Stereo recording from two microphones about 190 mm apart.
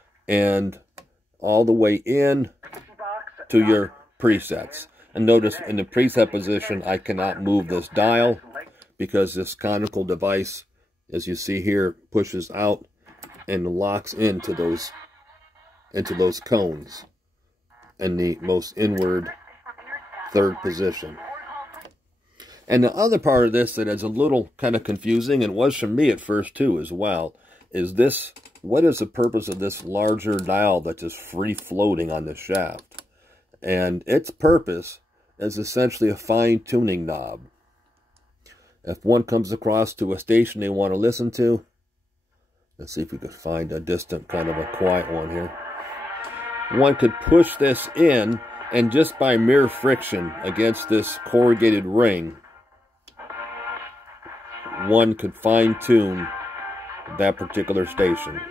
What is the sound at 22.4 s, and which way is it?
Speech, 20° right (ahead or behind).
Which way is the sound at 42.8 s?
15° right (ahead or behind).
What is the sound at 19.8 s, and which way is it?
Radio, 20° right (ahead or behind).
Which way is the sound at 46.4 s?
10° right (ahead or behind).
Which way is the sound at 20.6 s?
20° right (ahead or behind).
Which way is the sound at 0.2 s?
10° right (ahead or behind).